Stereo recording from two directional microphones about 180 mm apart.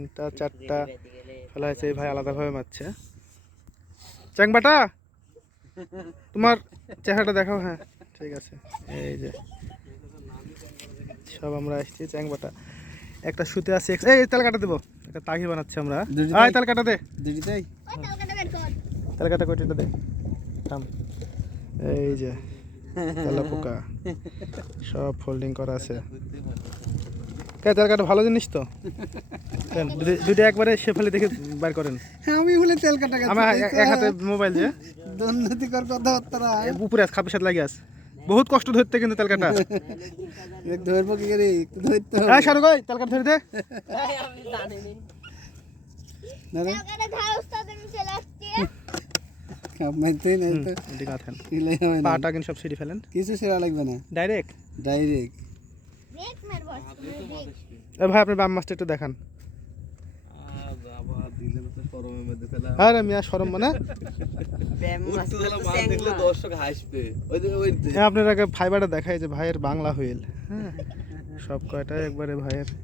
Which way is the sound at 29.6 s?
10° left (ahead or behind).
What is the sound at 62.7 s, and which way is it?
Speech, 20° left (ahead or behind).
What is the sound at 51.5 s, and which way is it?
Speech, 50° right (ahead or behind).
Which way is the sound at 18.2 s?
70° left (ahead or behind).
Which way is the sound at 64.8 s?
50° left (ahead or behind).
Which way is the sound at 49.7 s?
45° right (ahead or behind).